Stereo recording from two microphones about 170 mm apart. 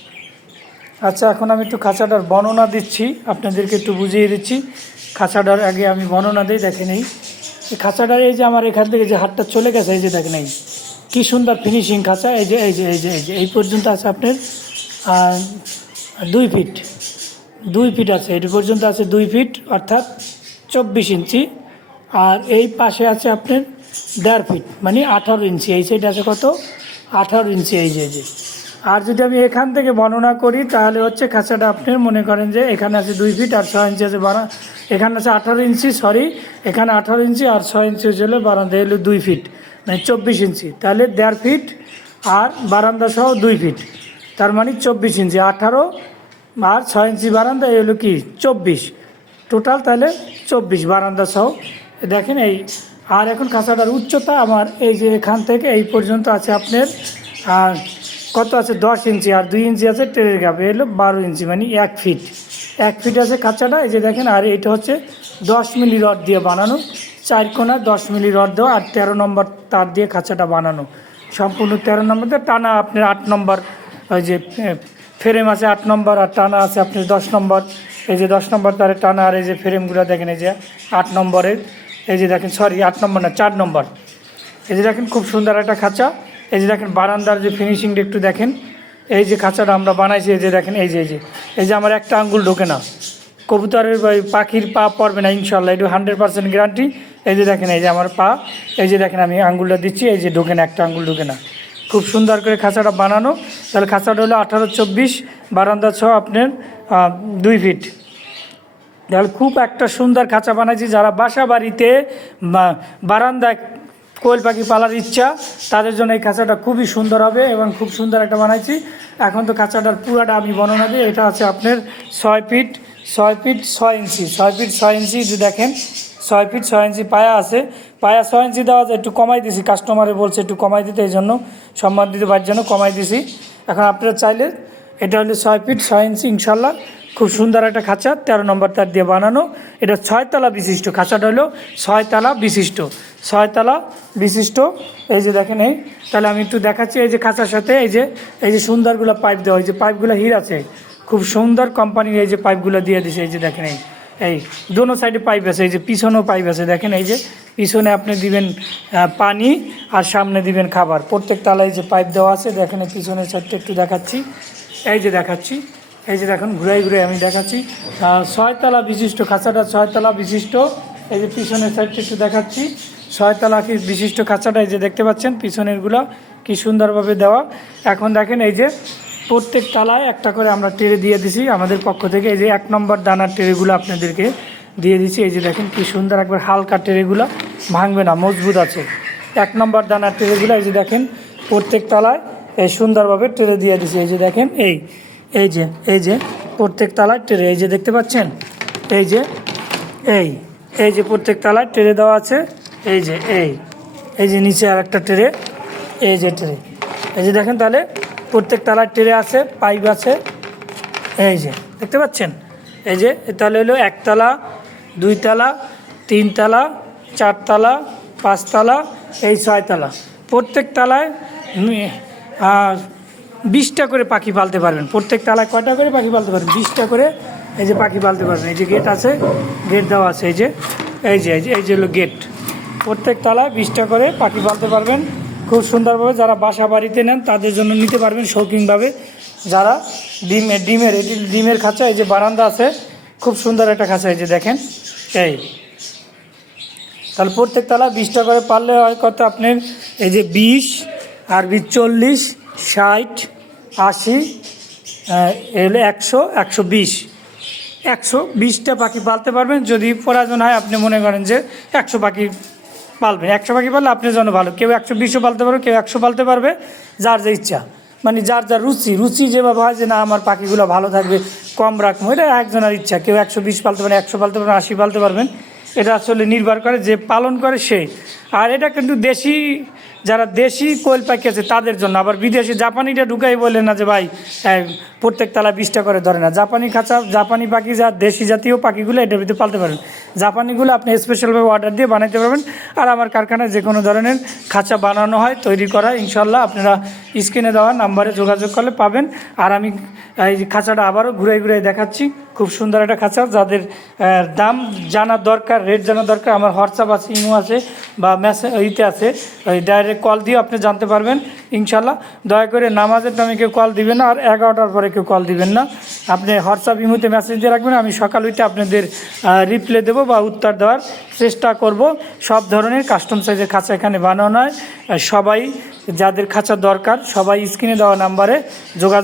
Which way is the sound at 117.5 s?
20° left (ahead or behind).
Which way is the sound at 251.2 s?
15° right (ahead or behind).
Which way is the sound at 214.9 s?
15° left (ahead or behind).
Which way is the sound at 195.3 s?
30° right (ahead or behind).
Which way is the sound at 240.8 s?
20° right (ahead or behind).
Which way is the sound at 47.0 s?
20° left (ahead or behind).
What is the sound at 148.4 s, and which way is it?
A man's voice, 20° left (ahead or behind).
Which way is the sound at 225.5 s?
30° left (ahead or behind).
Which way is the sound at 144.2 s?
20° right (ahead or behind).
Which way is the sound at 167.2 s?
35° left (ahead or behind).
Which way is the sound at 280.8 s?
15° right (ahead or behind).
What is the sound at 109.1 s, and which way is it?
Speech, 15° left (ahead or behind).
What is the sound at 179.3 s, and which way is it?
A man's voice, 35° left (ahead or behind).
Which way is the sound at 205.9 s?
25° right (ahead or behind).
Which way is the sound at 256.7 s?
5° left (ahead or behind).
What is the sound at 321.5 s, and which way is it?
A woman's voice, 10° right (ahead or behind).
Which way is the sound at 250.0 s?
60° right (ahead or behind).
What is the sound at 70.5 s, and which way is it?
A man's voice, 25° left (ahead or behind).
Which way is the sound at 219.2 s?
15° left (ahead or behind).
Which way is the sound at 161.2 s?
30° right (ahead or behind).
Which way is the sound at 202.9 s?
Centre (ahead or behind).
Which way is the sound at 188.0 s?
15° right (ahead or behind).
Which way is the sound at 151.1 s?
5° left (ahead or behind).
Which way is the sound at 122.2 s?
10° right (ahead or behind).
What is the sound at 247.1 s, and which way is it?
A man's voice, 15° right (ahead or behind).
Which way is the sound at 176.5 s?
10° right (ahead or behind).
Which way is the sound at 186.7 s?
5° right (ahead or behind).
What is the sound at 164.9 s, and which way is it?
A man's voice, 10° left (ahead or behind).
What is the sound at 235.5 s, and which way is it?
A man's voice, 25° right (ahead or behind).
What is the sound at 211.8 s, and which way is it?
Speech, 15° right (ahead or behind).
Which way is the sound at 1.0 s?
20° right (ahead or behind).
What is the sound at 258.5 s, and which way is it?
Speech, 20° left (ahead or behind).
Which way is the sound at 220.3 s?
5° left (ahead or behind).